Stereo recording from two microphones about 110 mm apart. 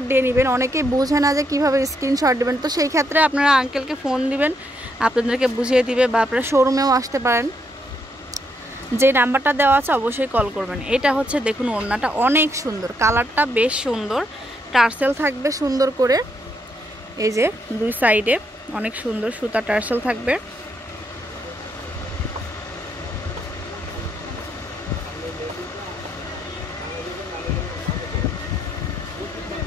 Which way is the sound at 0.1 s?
20° right (ahead or behind).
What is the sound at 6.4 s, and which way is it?
Speech, 25° right (ahead or behind).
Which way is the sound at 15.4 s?
30° right (ahead or behind).